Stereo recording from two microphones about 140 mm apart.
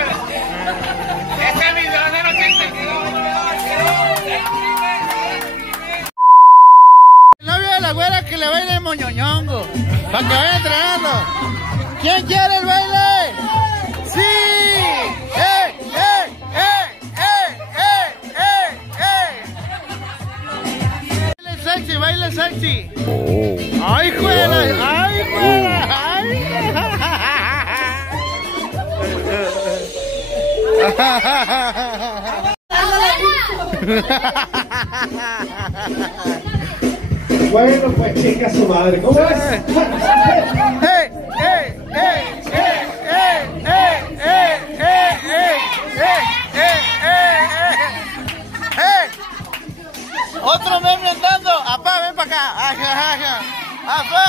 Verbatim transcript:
Ese video de ochenta y el novio de la güera que le baile el moñoñongo, para que vaya entrenando. ¿Quién quiere el baile? ¡Sí! ¡Eh, eh, eh, eh, eh, eh, eh! Baile sexy, baile sexy. Oh. ¡Ay, güera! ¡Ay, güera! ¡Ay! Bueno, pues chica su madre, ¿cómo es? ¡Ey, ey, ey, ey, ey, ey, ey, ey, ey, ey, ey! Otro meme andando, apá, ven para acá, ajá, ajá, ajá.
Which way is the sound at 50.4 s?
45° right (ahead or behind).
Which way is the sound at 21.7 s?
15° right (ahead or behind).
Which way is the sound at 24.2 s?
20° right (ahead or behind).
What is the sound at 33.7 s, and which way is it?
Speech, 15° right (ahead or behind).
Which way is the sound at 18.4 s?
20° right (ahead or behind).